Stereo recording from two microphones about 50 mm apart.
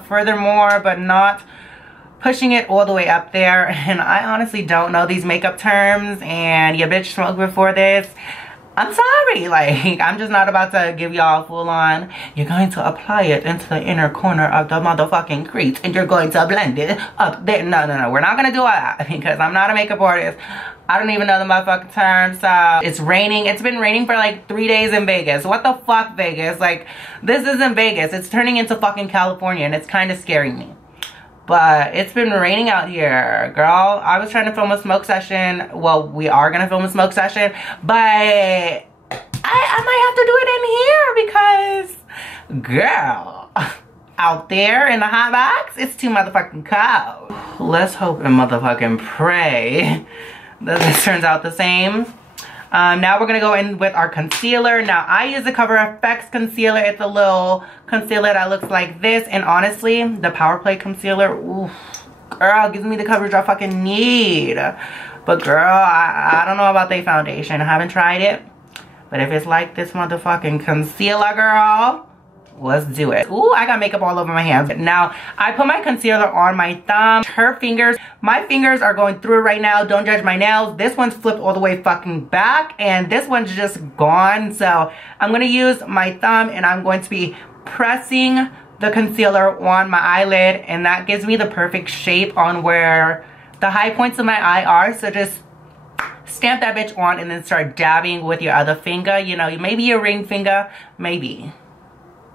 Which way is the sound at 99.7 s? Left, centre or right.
Centre.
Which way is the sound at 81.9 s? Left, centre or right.
Centre.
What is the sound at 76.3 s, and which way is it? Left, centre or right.
Speech, centre.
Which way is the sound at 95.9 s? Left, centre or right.
Centre.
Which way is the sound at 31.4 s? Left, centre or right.
Centre.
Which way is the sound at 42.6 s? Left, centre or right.
Centre.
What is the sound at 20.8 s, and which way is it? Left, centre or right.
Speech, centre.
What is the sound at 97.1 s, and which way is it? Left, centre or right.
Speech, centre.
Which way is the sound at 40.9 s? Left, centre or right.
Centre.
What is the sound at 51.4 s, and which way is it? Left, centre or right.
Speech, centre.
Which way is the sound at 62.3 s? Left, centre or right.
Centre.